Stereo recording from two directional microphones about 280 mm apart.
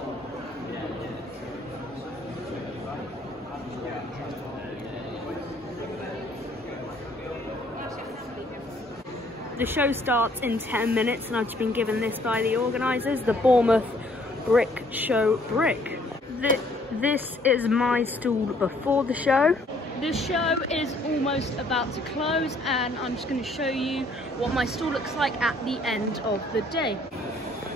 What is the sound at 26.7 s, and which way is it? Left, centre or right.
Speech, left.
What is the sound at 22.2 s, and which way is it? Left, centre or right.
Speech, centre.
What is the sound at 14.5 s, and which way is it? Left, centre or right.
Speech, centre.